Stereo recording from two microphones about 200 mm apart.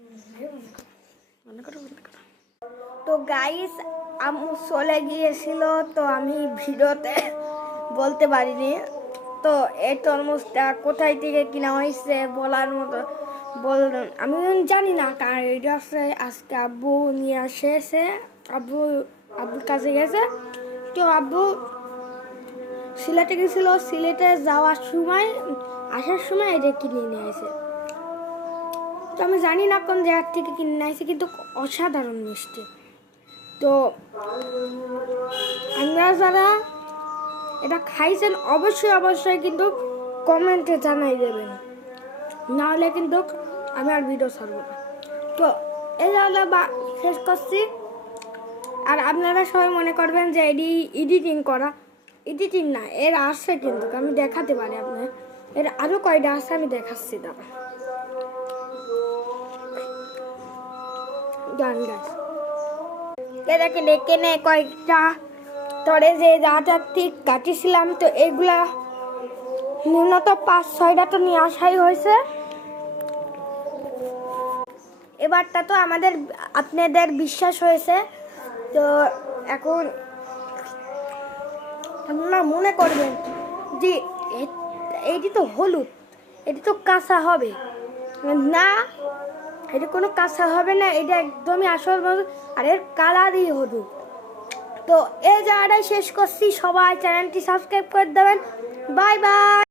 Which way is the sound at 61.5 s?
10° left (ahead or behind).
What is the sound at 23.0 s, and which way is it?
A woman's voice, 20° left (ahead or behind).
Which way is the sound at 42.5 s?
15° left (ahead or behind).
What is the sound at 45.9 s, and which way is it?
A woman's voice, 20° left (ahead or behind).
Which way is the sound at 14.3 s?
15° left (ahead or behind).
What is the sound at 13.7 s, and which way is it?
Speech, centre (ahead or behind).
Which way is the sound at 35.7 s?
15° left (ahead or behind).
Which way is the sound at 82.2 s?
10° left (ahead or behind).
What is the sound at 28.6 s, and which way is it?
A woman's voice, 15° left (ahead or behind).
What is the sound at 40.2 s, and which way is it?
A woman's voice, 15° left (ahead or behind).